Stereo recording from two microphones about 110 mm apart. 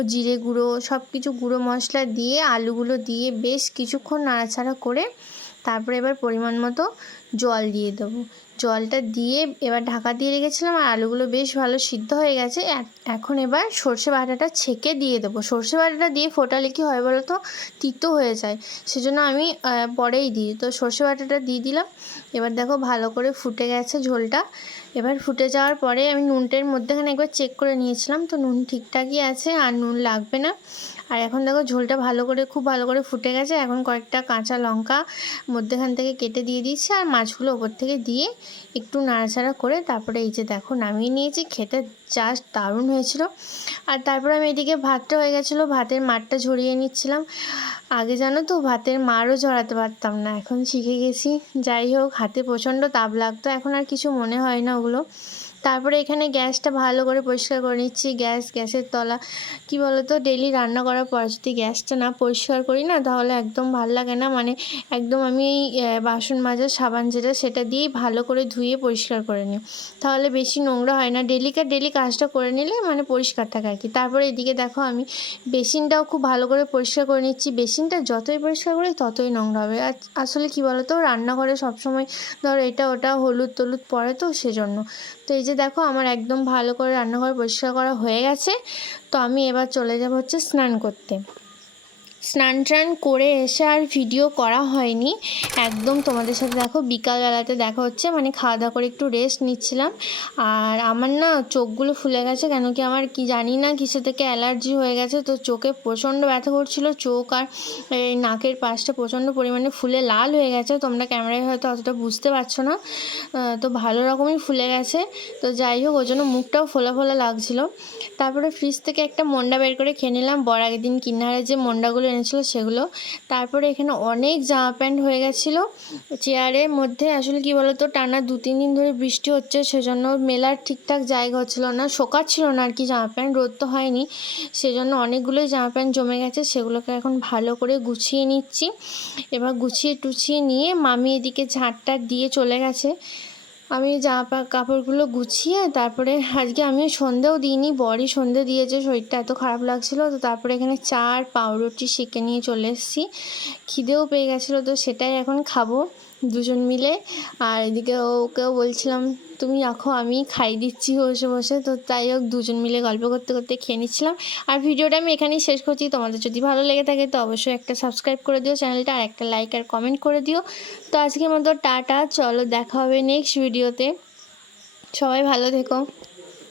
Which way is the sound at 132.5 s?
40° left (ahead or behind).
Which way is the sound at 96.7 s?
40° left (ahead or behind).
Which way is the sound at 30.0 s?
45° left (ahead or behind).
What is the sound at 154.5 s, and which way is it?
A woman's voice, 45° left (ahead or behind).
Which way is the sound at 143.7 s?
35° left (ahead or behind).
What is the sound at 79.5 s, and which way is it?
Speech, 40° left (ahead or behind).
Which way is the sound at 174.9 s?
50° left (ahead or behind).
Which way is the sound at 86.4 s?
60° left (ahead or behind).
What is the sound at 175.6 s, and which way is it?
Speech, 40° left (ahead or behind).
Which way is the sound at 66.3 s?
50° left (ahead or behind).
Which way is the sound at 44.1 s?
40° left (ahead or behind).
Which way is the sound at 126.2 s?
55° left (ahead or behind).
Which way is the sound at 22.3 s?
40° left (ahead or behind).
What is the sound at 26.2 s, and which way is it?
Speech, 30° left (ahead or behind).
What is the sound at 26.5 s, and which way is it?
Speech, 40° left (ahead or behind).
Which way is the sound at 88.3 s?
50° left (ahead or behind).